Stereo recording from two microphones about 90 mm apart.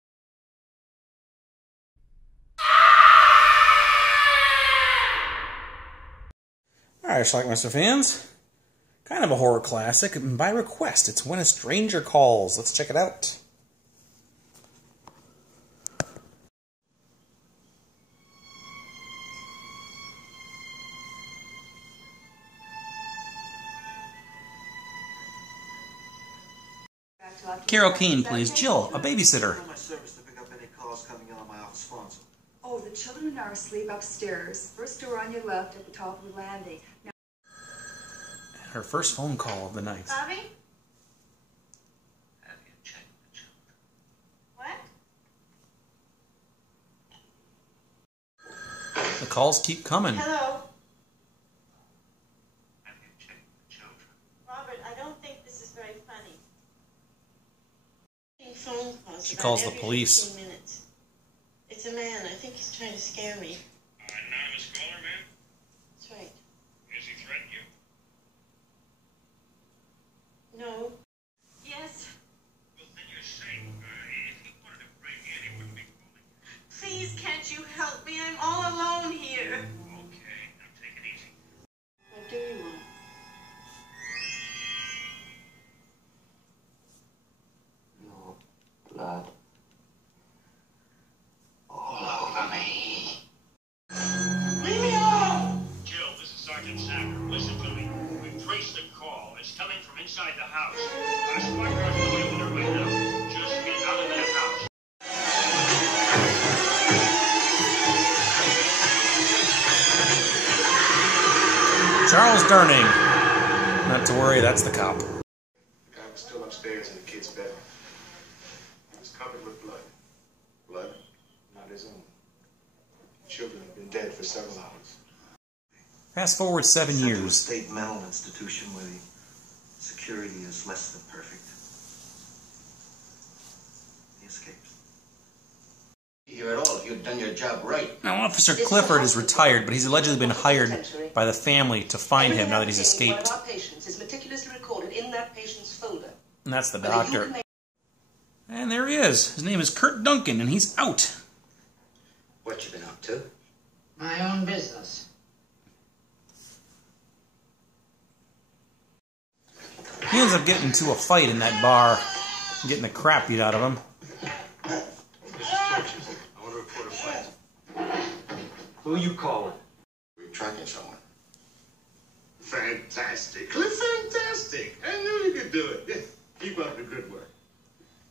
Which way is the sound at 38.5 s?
25° left (ahead or behind).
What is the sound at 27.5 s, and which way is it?
Speech, 5° left (ahead or behind).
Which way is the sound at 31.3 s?
5° left (ahead or behind).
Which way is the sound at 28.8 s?
30° left (ahead or behind).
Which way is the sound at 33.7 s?
Centre (ahead or behind).